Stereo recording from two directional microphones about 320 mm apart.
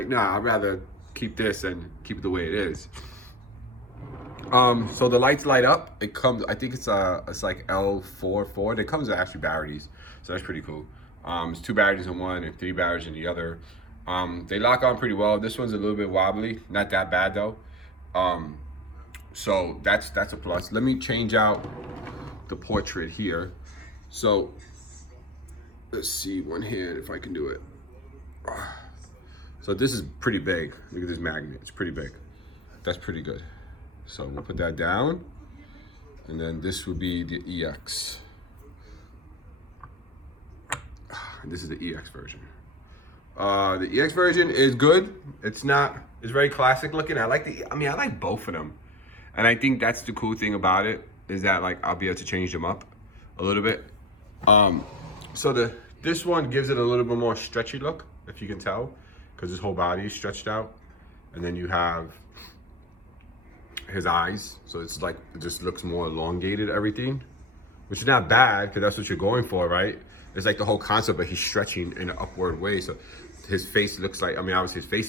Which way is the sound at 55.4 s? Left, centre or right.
Centre.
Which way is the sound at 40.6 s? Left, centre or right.
Centre.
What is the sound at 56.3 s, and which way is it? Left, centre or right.
Speech, centre.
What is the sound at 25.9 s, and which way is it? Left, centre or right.
A man's voice, centre.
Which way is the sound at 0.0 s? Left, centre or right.
Centre.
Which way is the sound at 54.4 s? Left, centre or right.
Left.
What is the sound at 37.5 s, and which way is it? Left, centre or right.
Speech, centre.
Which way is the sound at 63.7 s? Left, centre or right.
Centre.